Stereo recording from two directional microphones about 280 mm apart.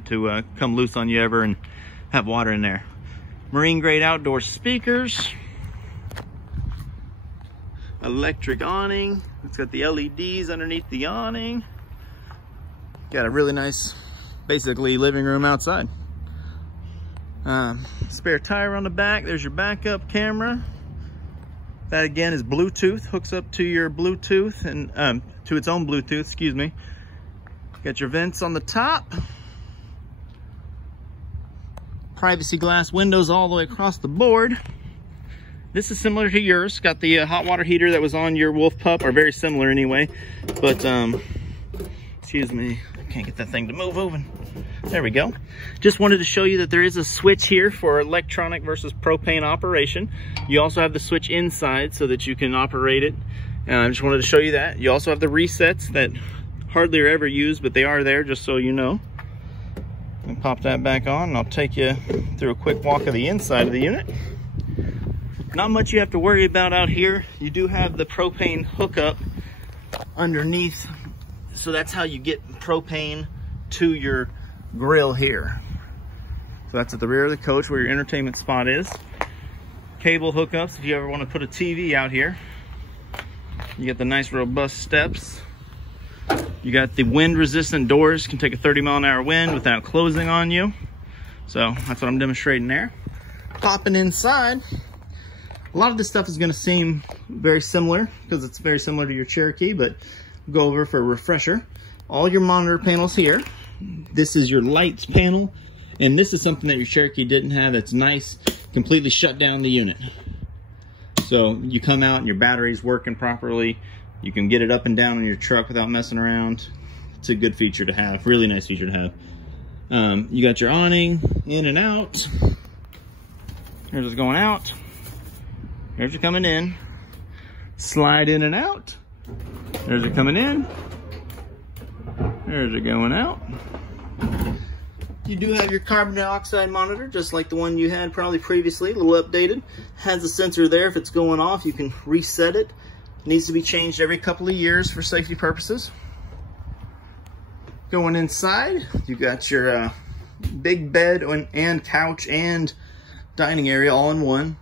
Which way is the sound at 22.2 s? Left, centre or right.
Centre.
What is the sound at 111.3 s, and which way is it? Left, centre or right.
Speech, centre.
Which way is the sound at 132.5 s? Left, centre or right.
Centre.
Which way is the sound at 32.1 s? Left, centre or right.
Centre.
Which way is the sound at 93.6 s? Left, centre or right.
Centre.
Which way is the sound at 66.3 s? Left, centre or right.
Centre.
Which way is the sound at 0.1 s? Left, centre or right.
Centre.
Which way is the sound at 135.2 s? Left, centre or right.
Centre.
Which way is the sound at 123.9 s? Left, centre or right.
Centre.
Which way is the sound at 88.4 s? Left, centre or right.
Centre.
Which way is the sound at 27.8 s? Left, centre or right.
Centre.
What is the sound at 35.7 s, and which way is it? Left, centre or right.
Speech, centre.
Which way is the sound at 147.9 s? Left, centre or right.
Centre.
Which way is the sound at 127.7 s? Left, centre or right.
Centre.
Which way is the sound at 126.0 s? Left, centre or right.
Centre.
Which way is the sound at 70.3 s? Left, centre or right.
Centre.